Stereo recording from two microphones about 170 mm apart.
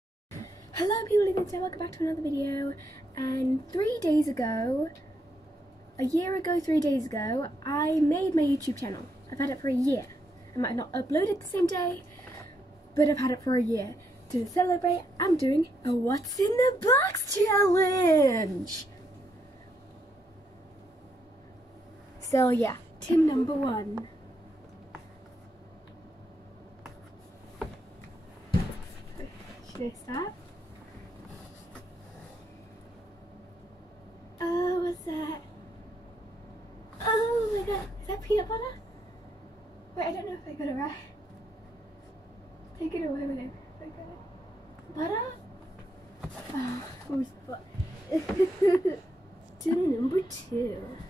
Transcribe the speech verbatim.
Hello people living today, welcome back to another video. And three days ago, a year ago, three days ago, I made my YouTube channel. I've had it for a year. I might not upload it the same day, but I've had it for a year. To celebrate, I'm doing a What's in the Box challenge. So yeah, tin number one. Should I start? Oh, what's that? Oh my god, is that peanut butter? Wait, I don't know if I got it right. Take it away with it. I got it. Butter? Oh, who's butter? Tin number two.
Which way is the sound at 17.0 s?
20° left (ahead or behind).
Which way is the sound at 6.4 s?
20° left (ahead or behind).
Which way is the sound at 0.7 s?
20° left (ahead or behind).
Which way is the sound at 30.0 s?
20° left (ahead or behind).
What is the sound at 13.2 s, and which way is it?
A woman's voice, 20° left (ahead or behind).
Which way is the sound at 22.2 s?
20° left (ahead or behind).